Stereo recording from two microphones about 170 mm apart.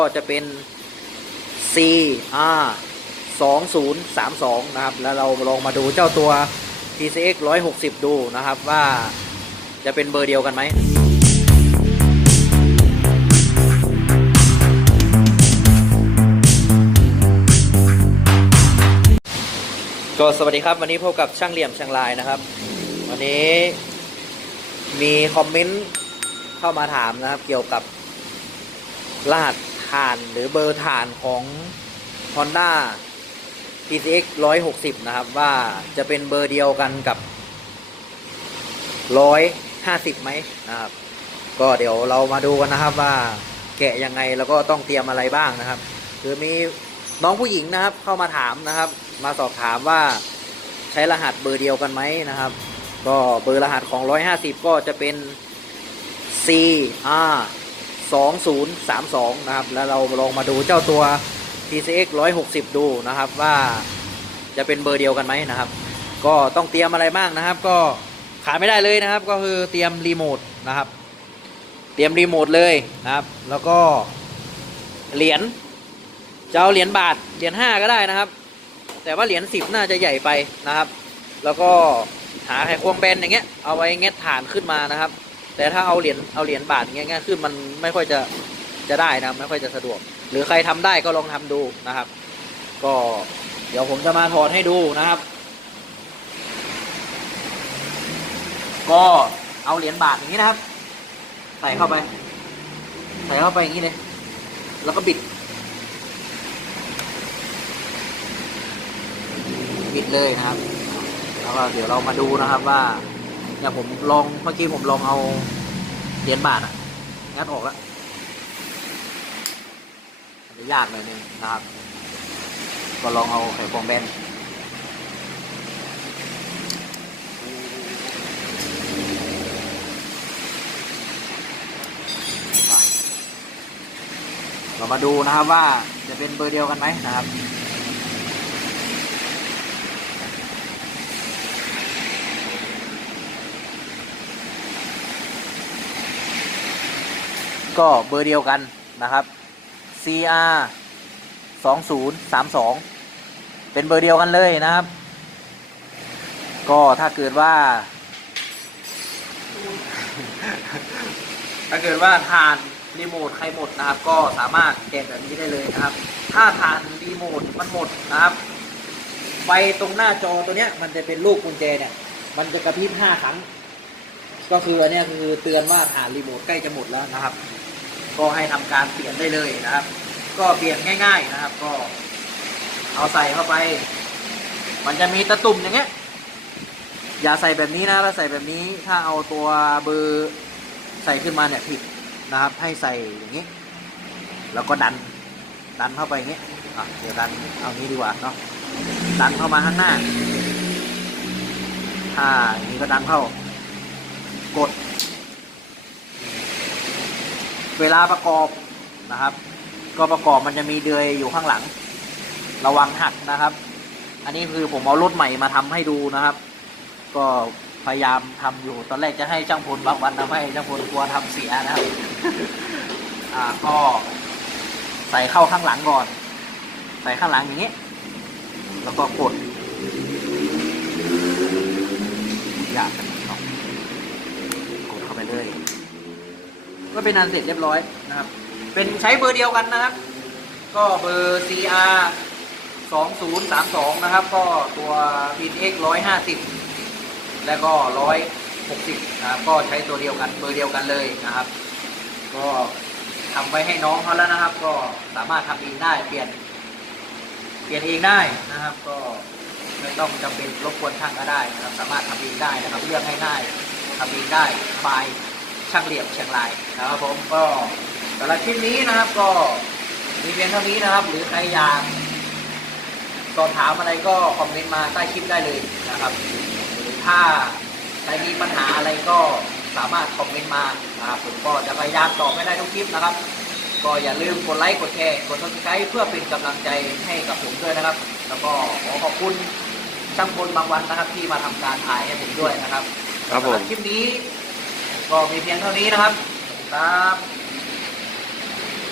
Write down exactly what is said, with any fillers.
ก็จะเป็น ซี อาร์ สองศูนย์สามสอง นะครับแล้วเราลองมาดูเจ้าตัว ที ซี เอ็กซ์ หนึ่งร้อยหกสิบดูนะครับว่าจะเป็นเบอร์เดียวกันไหมก็สวัสดีครับวันนี้พบกับช่างเหลี่ยมช่างลายนะครับวันนี้มีคอมเมนต์เข้ามาถามนะครับเกี่ยวกับรหัสฐานหรือเบอร์ฐานของ Honda ที ซี เอ็กซ์ หนึ่งร้อยหกสิบนะครับว่าจะเป็นเบอร์เดียวกันกับหนึ่งร้อยห้าสิบไหมนะครับก็เดี๋ยวเรามาดูกันนะครับว่าแกะยังไงแล้วก็ต้องเตรียมอะไรบ้างนะครับคือมีน้องผู้หญิงนะครับเข้ามาถามนะครับมาสอบถามว่าใช้รหัสเบอร์เดียวกันไหมนะครับก็เบอร์รหัสของหนึ่งร้อยห้าสิบก็จะเป็น ซี อาร์ สองศูนย์สามสอง นะครับแล้วเราลองมาดูเจ้าตัว ที ซี เอ็กซ์ หนึ่งร้อยหกสิบดูนะครับว่าจะเป็นเบอร์เดียวกันไหมนะครับก็ต้องเตรียมอะไรบ้างนะครับก็ขาดไม่ได้เลยนะครับก็คือเตรียมรีโมทนะครับเตรียมรีโมทเลยนะครับแล้วก็เหรียญจะเอาเหรียญบาทเหรียญห้าก็ได้นะครับแต่ว่าเหรียญสิบน่าจะใหญ่ไปนะครับแล้วก็หาไขควงแบนอย่างเงี้ยเอาไว้เง็ดฐานขึ้นมานะครับแต่ถ้าเอาเหรียญเอาเหรียญบาทอย่างเงี้ยขึ้นมันไม่ค่อยจะจะได้นะไม่ค่อยจะสะดวกหรือใครทำได้ก็ลองทำดูนะครับก็เดี๋ยวผมจะมาถอดให้ดูนะครับก็เอาเหรียญบาทอย่างนี้นะครับใส่เข้าไปใส่เข้าไปอย่างนี้เลยแล้วก็บิดบิดเลยนะครับแล้วก็เดี๋ยวเรามาดูนะครับว่าเนี่ยผมลองเมื่อกี้ผมลองเอาเหรียญบาทอ่ะงัดออกแล้วมันยากหน่อยนึงนะครับก็ลองเอาไขควงแบนเรามาดูนะครับว่าจะเป็นเบอร์เดียวกันไหมนะครับก็เบอร์เดียวกันนะครับ ซี อาร์ สองศูนย์สามสอง เป็นเบอร์เดียวกันเลยนะครับก็ถ้าเกิดว่า ถ้าเกิดว่าฐานรีโมทใครหมดนะครับก็สามารถแกะแบบนี้ได้เลยนะครับถ้าฐานรีโมทมันหมดนะครับไฟตรงหน้าจอตัวเนี้ยมันจะเป็นลูกกุญแจเนี่ยมันจะกระพริบห้าครั้งก็คืออันนี้คือเตือนว่าฐานรีโมทใกล้จะหมดแล้วนะครับก็ให้ทำการเปลี่ยนได้เลยนะครับก็เปลี่ยนง่ายๆนะครับก็เอาใส่เข้าไปมันจะมีตะตุ่มอย่างเงี้ยอย่าใส่แบบนี้นะถ้าใส่แบบนี้ถ้าเอาตัวเบอร์ใส่ขึ้นมาเนี่ยผิดนะครับให้ใส่อย่างนี้แล้วก็ดันดันเข้าไปอย่างนี้อ่ะเดี๋ยวดันเอานี้ดีกว่าเนาะดันเข้ามาข้างหน้าถ้าอย่างนี้ก็ดันเข้ากดเวลาประกอบนะครับก็ประกอบมันจะมีเดือยอยู่ข้างหลังระวังหักนะครับอันนี้คือผมเอารถใหม่มาทำให้ดูนะครับก็พยายามทำอยู่ตอนแรกจะให้ช่างพลบางวันทำให้ช่างพลกลัวทำเสียนะครับอ่าก็ใส่เข้าข้างหลังก่อนใส่ข้างหลังอย่างนี้แล้วก็กดอยากกันกดเข้าไปเลยก็เป็นอันเสร็จเรียบร้อยนะครับเป็นใช้เบอร์เดียวกันนะครับก็เบอร์ ซี อาร์ สองศูนย์สามสอง นะครับก็ตัว ที ซี เอ็กซ์ หนึ่งร้อยห้าสิบแล้วก็หนึ่งร้อยหกสิบนะครับก็ใช้ตัวเดียวกันเบอร์เดียวกันเลยนะครับก็ทำไว้ให้น้องเขาแล้วนะครับก็สามารถทำเองได้เปลี่ยนเปลี่ยนเองได้นะครับก็ไม่ต้องจำเป็นรบกวนช่างก็ได้นะครับสามารถทำเองได้นะครับเลือกง่ายๆทำเองได้บายช่างเหลี่ยมเชียงรายนะครับผมก็แต่ละคลิปนี้นะครับก็มีเพียงเท่านี้นะครับหรือใครอยากสอบถามอะไรก็คอมเมนต์มาใต้คลิปได้เลยนะครับหรือถ้าใครมีปัญหาอะไรก็สามารถคอมเมนต์มานะครับผมก็จะพยายามตอบให้ได้ทุกคลิปนะครับก็อย่าลืมกดไลค์กดแชร์กดซับสไครบ์เพื่อเป็นกำลังใจให้กับผมด้วยนะครับแล้วก็ขอขอบคุณช่างพลบางวันนะครับที่มาทำการถ่ายให้ผมด้วยนะครับครับผมคลิปนี้ก็มีเพียงเท่านี้นะครับครับ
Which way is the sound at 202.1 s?
15° left (ahead or behind).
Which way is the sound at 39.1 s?
15° left (ahead or behind).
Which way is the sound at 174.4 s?
50° right (ahead or behind).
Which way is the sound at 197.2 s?
15° left (ahead or behind).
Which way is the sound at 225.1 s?
15° left (ahead or behind).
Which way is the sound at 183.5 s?
5° left (ahead or behind).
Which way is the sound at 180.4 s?
5° left (ahead or behind).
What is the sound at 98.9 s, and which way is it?
Speech, 5° left (ahead or behind).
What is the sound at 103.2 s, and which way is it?
Speech, 30° left (ahead or behind).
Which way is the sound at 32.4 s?
15° left (ahead or behind).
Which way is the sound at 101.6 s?
20° left (ahead or behind).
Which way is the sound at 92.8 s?
10° right (ahead or behind).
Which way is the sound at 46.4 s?
15° left (ahead or behind).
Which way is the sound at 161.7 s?
Centre (ahead or behind).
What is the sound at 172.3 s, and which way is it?
Speech, 45° right (ahead or behind).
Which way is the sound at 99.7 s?
15° left (ahead or behind).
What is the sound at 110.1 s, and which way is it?
Speech, 20° left (ahead or behind).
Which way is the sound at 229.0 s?
15° left (ahead or behind).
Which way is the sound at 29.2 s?
10° left (ahead or behind).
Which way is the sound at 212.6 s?
15° left (ahead or behind).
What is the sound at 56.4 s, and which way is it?
A man's voice, 15° left (ahead or behind).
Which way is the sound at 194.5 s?
15° left (ahead or behind).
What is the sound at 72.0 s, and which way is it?
Speech, centre (ahead or behind).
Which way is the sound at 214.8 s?
10° left (ahead or behind).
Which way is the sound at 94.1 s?
35° right (ahead or behind).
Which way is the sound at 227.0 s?
15° left (ahead or behind).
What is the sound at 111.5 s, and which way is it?
Speech, 15° left (ahead or behind).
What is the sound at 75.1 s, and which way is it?
Speech, 5° left (ahead or behind).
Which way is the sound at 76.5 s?
5° left (ahead or behind).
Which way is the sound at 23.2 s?
5° left (ahead or behind).